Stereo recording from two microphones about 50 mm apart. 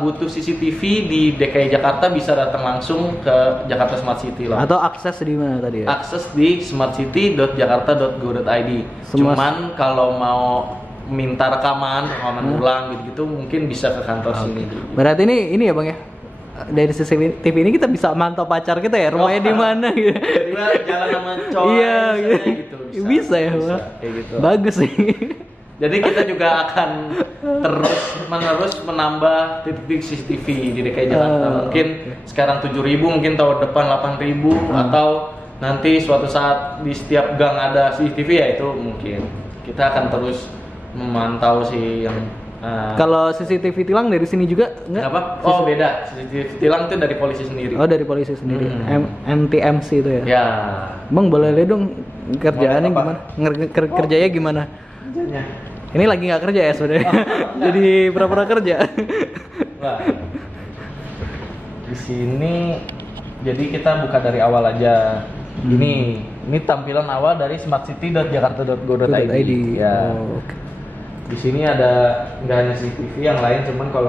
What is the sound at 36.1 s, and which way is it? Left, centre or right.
Speech, centre.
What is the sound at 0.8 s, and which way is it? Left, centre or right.
Speech, centre.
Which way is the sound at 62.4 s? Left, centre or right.
Left.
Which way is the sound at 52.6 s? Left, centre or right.
Centre.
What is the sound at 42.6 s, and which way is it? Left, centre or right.
A man's voice, centre.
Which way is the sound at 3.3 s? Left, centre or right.
Centre.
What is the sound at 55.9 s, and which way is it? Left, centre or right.
A man's voice, centre.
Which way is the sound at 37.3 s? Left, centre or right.
Centre.